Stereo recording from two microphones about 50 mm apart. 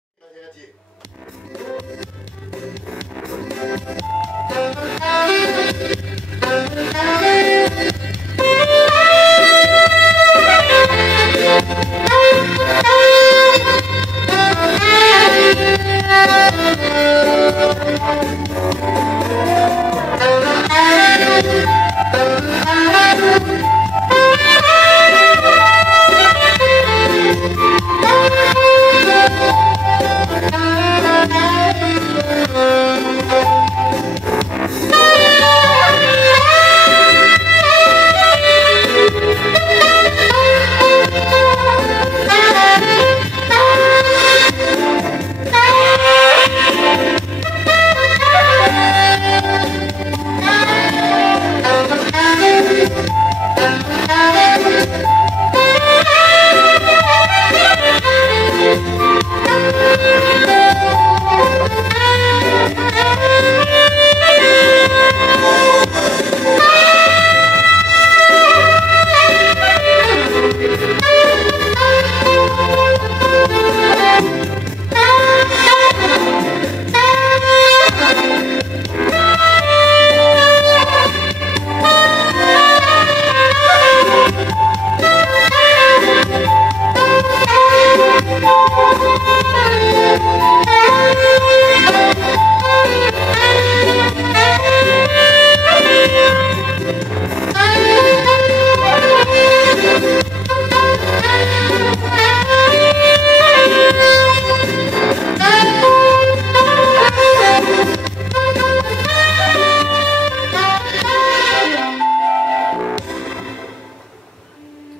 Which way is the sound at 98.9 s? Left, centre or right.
Centre.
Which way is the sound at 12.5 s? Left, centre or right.
Centre.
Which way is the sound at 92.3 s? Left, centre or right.
Centre.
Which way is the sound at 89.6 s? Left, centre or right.
Centre.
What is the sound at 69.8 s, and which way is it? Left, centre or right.
Music, centre.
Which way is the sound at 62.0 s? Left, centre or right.
Centre.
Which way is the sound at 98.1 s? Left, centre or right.
Centre.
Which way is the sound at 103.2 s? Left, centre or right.
Centre.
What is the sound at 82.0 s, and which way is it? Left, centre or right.
Music, centre.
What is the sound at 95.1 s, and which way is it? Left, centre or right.
Music, left.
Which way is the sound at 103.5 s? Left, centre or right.
Centre.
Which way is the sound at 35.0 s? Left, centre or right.
Centre.